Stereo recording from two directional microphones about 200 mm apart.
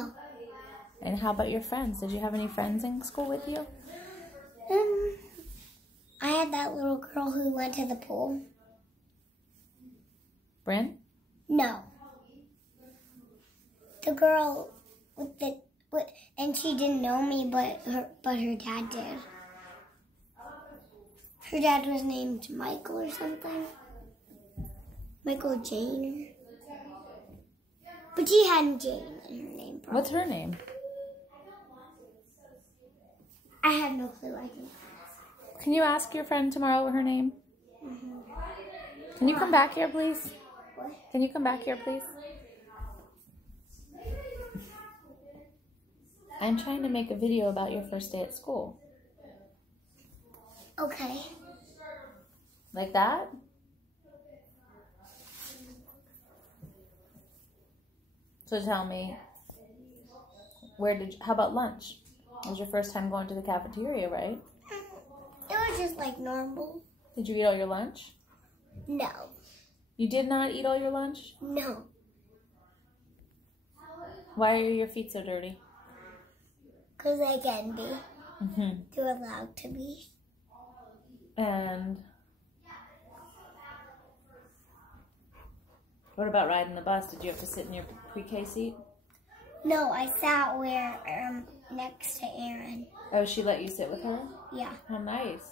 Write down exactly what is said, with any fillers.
And how about your friends? Did you have any friends in school with you? Um, I had that little girl who went to the pool. Bryn? No. The girl with the, with, and she didn't know me, but her, but her dad did. Her dad was named Michael or something. Michael Jane. But she had Jane in her name. Probably. What's her name? I have no clue. I can ask. Can you ask your friend tomorrow her name? Mm-hmm. Can you come back here, please? What? Can you come back here, please? I'm trying to make a video about your first day at school. Okay. Like that? So tell me, where did you, how about lunch? It was your first time going to the cafeteria, right? It was just like normal. Did you eat all your lunch? No. You did not eat all your lunch? No. Why are your feet so dirty? Because they can be. Mm-hmm. They're allowed to be. And what about riding the bus? Did you have to sit in your pre-K seat? No, I sat where um next to Erin. Oh, she let you sit with her? Yeah. How nice.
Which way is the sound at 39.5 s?
15° left (ahead or behind).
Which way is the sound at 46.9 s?
30° left (ahead or behind).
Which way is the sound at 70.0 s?
25° left (ahead or behind).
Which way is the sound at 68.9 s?
5° right (ahead or behind).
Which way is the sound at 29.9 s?
20° left (ahead or behind).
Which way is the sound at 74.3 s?
25° left (ahead or behind).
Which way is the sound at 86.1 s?
35° left (ahead or behind).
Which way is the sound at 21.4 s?
Centre (ahead or behind).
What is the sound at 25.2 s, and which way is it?
A woman's voice, centre (ahead or behind).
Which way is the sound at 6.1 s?
10° left (ahead or behind).